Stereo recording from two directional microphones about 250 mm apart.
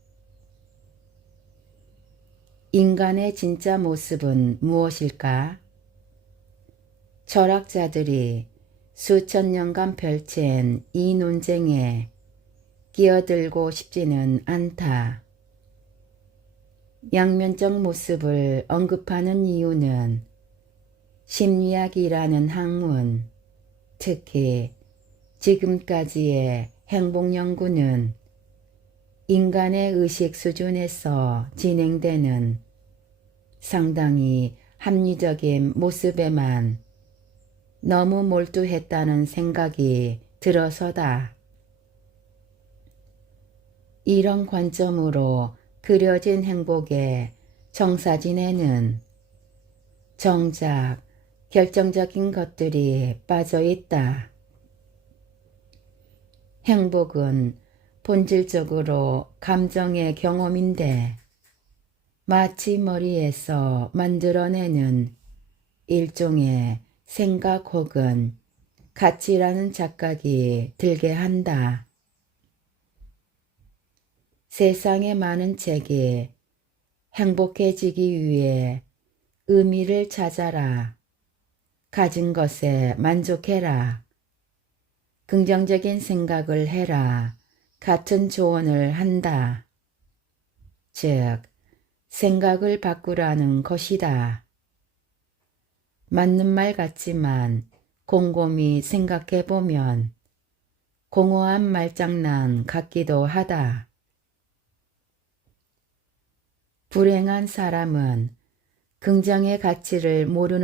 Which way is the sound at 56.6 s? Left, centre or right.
Right.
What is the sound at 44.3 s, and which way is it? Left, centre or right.
A woman's voice, right.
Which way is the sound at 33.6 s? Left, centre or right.
Right.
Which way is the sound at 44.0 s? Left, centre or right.
Right.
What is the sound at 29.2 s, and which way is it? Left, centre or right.
Speech, right.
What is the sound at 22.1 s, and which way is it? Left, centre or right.
Speech, right.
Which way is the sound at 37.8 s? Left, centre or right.
Right.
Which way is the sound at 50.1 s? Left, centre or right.
Right.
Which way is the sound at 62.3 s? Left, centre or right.
Right.